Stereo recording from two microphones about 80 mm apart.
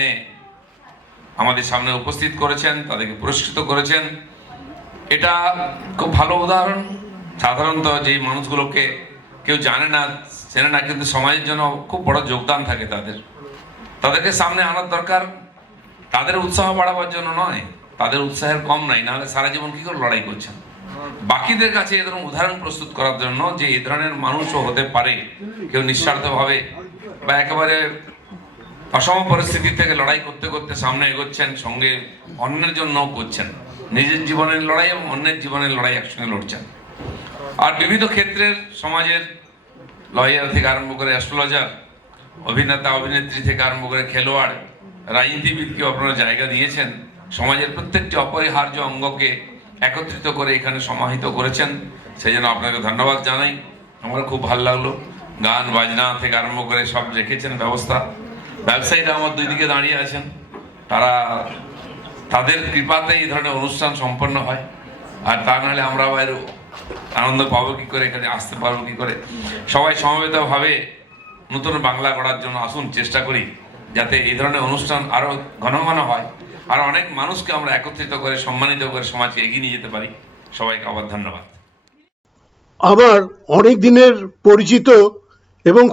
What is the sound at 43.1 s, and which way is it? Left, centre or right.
A man's voice, right.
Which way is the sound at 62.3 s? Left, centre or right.
Right.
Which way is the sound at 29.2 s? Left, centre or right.
Right.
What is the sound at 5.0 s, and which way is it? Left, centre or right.
A man's voice, right.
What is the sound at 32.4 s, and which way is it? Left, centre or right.
A man's voice, right.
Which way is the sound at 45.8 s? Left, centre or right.
Right.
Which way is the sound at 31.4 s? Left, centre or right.
Right.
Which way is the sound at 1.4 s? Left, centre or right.
Right.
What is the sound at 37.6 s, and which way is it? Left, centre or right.
A man's voice, right.